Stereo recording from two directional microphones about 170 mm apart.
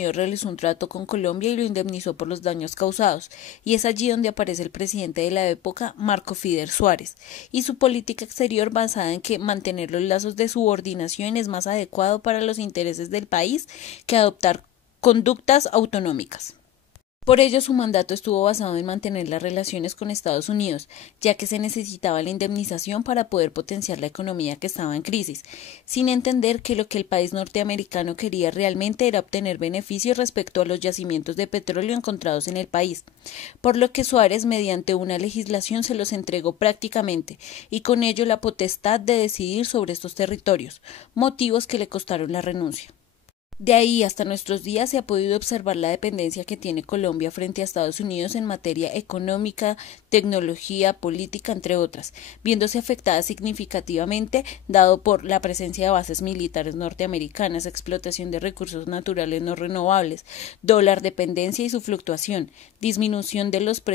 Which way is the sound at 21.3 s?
35° left (ahead or behind).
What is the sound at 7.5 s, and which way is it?
A woman's voice, 35° left (ahead or behind).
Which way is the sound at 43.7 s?
40° left (ahead or behind).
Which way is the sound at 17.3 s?
35° left (ahead or behind).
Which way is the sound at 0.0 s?
40° left (ahead or behind).